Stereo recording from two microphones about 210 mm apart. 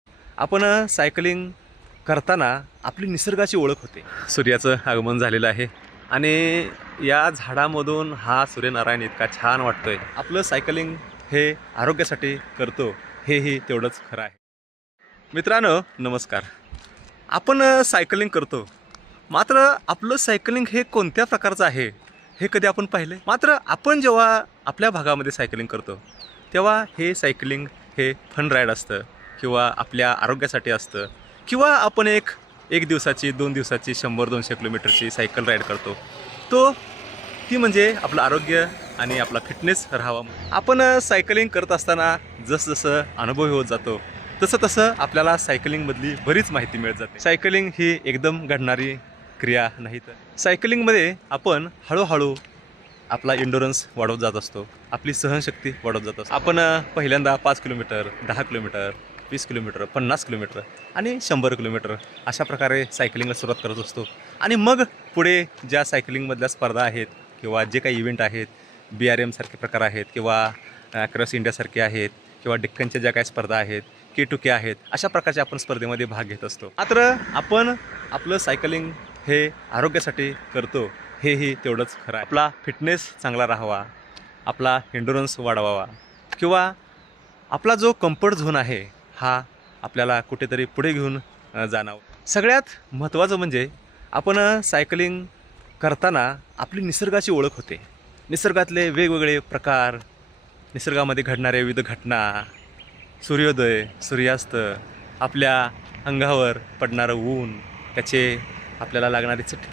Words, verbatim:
आपण सायकलिंग करताना आपली निसर्गाची ओळख होते. सूर्याचं आगमन झालेलं आहे आणि या झाडामधून हा सूर्यनारायण इतका छान वाटतोय. आपलं सायकलिंग हे आरोग्यासाठी करतो हेही तेवढंच खरं आहे. मित्रांनो नमस्कार. आपण सायकलिंग करतो, मात्र आपलं सायकलिंग हे कोणत्या प्रकारचं आहे हे कधी आपण पाहिले? मात्र आपण जेव्हा आपल्या भागामध्ये सायकलिंग करतो तेव्हा हे सायकलिंग हे फन राईड असतं किंवा आपल्या आरोग्यासाठी असतं, किंवा आपण एक एक दिवसाची दोन दिवसाची शंभर दोनशे किलोमीटरची सायकल राईड करतो, तो ती म्हणजे आपलं आरोग्य आणि आपला फिटनेस राहावा. आपण सायकलिंग करत असताना जसं जसं अनुभव होत जातो तसं तसं आपल्याला सायकलिंगमधली बरीच माहिती मिळत जाते. सायकलिंग ही एकदम घडणारी क्रिया नाही, तर सायकलिंगमध्ये आपण हळूहळू आपला इंडोरन्स वाढवत जात असतो, आपली सहनशक्ती वाढवत जात असतो. आपण पहिल्यांदा पाच किलोमीटर दहा किलोमीटर वीस किलोमीटर पन्नास किलोमीटर आणि शंभर किलोमीटर अशा प्रकारे सायकलिंगला सुरुवात करत असतो. आणि मग पुढे ज्या सायकलिंगमधल्या स्पर्धा आहेत किंवा जे काही इव्हेंट आहेत, बी आर एमसारखे प्रकार आहेत किंवा क्रॉस इंडियासारखे आहेत किंवा डेक्कनच्या ज्या काही स्पर्धा आहेत, के टू के आहेत, अशा प्रकारच्या आपण स्पर्धेमध्ये भाग घेत असतो. मात्र आपण आपलं सायकलिंग हे आरोग्यासाठी करतो हेही तेवढंच खरं आहे. आपला फिटनेस चांगला राहावा, आपला एंडुरन्स वाढवावा, किंवा आपला जो कम्फर्ट झोन आहे हा आपल्याला कुठेतरी पुढे घेऊन जाणं. सगळ्यात महत्त्वाचं म्हणजे आपण सायकलिंग करताना आपली निसर्गाची ओळख होते. निसर्गातले वेगवेगळे प्रकार, निसर्गामध्ये घडणाऱ्या विविध घटना, सूर्योदय सूर्यास्त, आपल्या अंगावर पडणारं ऊन, त्याचे आपल्याला लागणारी चटके,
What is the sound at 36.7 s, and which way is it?
Vehicle, 35° left (ahead or behind).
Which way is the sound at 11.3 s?
5° right (ahead or behind).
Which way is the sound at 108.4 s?
30° right (ahead or behind).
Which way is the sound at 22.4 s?
Centre (ahead or behind).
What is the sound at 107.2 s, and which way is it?
Speech, 35° right (ahead or behind).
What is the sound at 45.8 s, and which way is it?
Speech, 35° right (ahead or behind).